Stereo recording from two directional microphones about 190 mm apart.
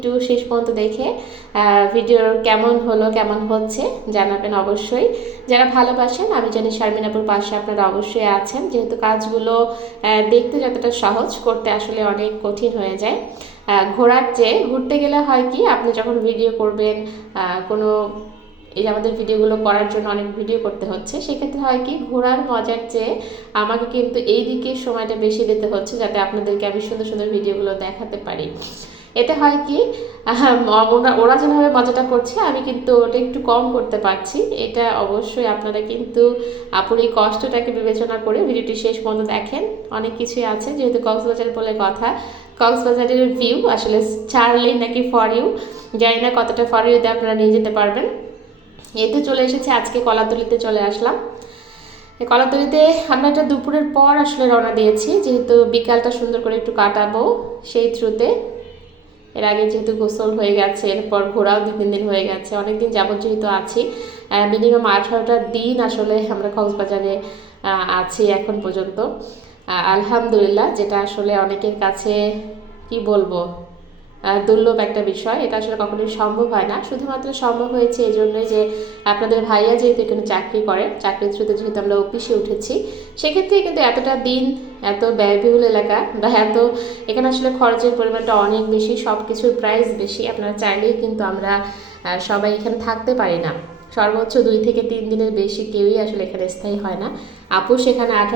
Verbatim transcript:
একটু শেষ পর্যন্ত দেখে ভিডিও কেমন হলো কেমন হচ্ছে জানাবেন অবশ্যই। যারা ভালোবাসেন আমি জানি শারমিন আপুর পাশে আপনারা অবশ্যই আছেন, যেহেতু কাজগুলো দেখতে যতটা সহজ করতে আসলে অনেক কঠিন হয়ে যায়। ঘোরার চেয়ে ঘুরতে গেলে হয় কি, আপনি যখন ভিডিও করবেন কোনো এই যে আমাদের ভিডিওগুলো করার জন্য অনেক ভিডিও করতে হচ্ছে, সেক্ষেত্রে হয় কি ঘোরার মজার চেয়ে আমাকে কিন্তু এই দিকে সময়টা বেশি দিতে হচ্ছে যাতে আপনাদেরকে আমি সুন্দর সুন্দর ভিডিওগুলো দেখাতে পারি। এতে হয় কি ওরা যেভাবে মজাটা করছে আমি কিন্তু ওটা একটু কম করতে পারছি। এটা অবশ্যই আপনারা কিন্তু আপুর এই কষ্টটাকে বিবেচনা করে ভিডিওটি শেষ পর্যন্ত দেখেন। অনেক কিছুই আছে, যেহেতু কক্সবাজার বলে কথা, কক্সবাজারের ভিউ আসলে ছাড়লেই নাকি ফর ইউ, জানি না কতটা ফর ইউতে আপনারা নিয়ে যেতে পারবেন। এতে চলে এসেছে আজকে কলাতলিতে চলে আসলাম। কলাতলিতে আমরা একটা দুপুরের পর আসলে রওনা দিয়েছি, যেহেতু বিকালটা সুন্দর করে একটু কাটাবো সেই থ্রুতে। এর আগে যেহেতু গোসল হয়ে গেছে, এরপর ঘোরাও দু তিন দিন হয়ে গেছে, অনেক দিন যাবত যেহেতু আছি, মিনিমাম আঠারোটা দিন আসলে আমরা কক্সবাজারে আছি এখন পর্যন্ত আলহামদুলিল্লাহ, যেটা আসলে অনেকের কাছে কি বলবো দুর্লভ একটা বিষয়। এটা আসলে কখনোই সম্ভব হয় না, শুধুমাত্র সম্ভব হয়েছে এই জন্যই যে আপনাদের ভাইয়া যেহেতু এখানে চাকরি করে, চাকরির থ্রুতে যেহেতু আমরা অফিসে উঠেছি, সেক্ষেত্রে কিন্তু এতটা দিন এত ব্যয়বহুল এলাকা বা এত এখানে আসলে খরচের পরিমাণটা অনেক বেশি, সব কিছুর প্রাইস বেশি। আপনারা চাইলেই কিন্তু আমরা সবাই এখানে থাকতে পারি না, সর্বোচ্চ দুই থেকে তিন দিনের বেশি কেউই আসলে এখানে স্থায়ী হয় না। আপু সেখানে আঠারো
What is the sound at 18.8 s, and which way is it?
A woman's voice, 25° right (ahead or behind).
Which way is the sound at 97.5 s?
30° right (ahead or behind).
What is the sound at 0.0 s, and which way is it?
A woman's voice, 25° right (ahead or behind).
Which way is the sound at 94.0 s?
20° right (ahead or behind).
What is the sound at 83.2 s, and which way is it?
A woman's voice, 25° right (ahead or behind).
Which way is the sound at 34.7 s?
25° right (ahead or behind).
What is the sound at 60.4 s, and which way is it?
A woman's voice, 25° right (ahead or behind).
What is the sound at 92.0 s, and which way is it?
A woman's voice, 20° right (ahead or behind).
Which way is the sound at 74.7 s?
25° right (ahead or behind).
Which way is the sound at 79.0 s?
25° right (ahead or behind).